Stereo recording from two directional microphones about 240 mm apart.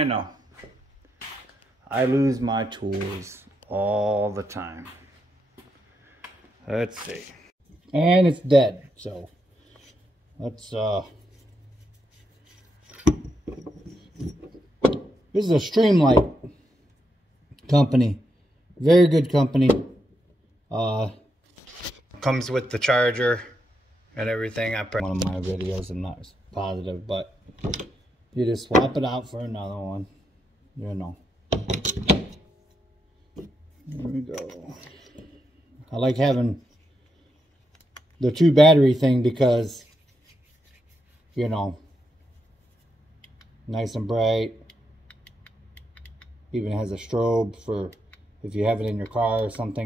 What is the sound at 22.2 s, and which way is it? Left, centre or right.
Speech, centre.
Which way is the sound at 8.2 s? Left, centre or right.
Centre.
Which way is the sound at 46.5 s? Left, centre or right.
Centre.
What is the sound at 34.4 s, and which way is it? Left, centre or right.
Speech, centre.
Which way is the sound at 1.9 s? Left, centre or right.
Centre.